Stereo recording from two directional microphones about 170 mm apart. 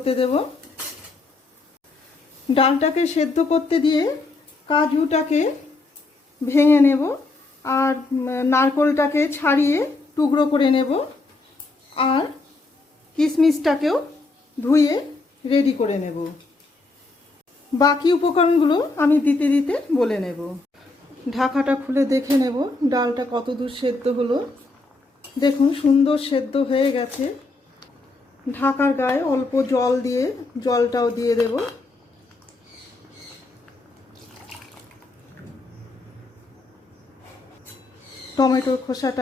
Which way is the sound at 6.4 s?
15° left (ahead or behind).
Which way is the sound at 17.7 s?
25° left (ahead or behind).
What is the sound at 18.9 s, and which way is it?
Speech, 10° left (ahead or behind).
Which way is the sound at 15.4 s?
35° left (ahead or behind).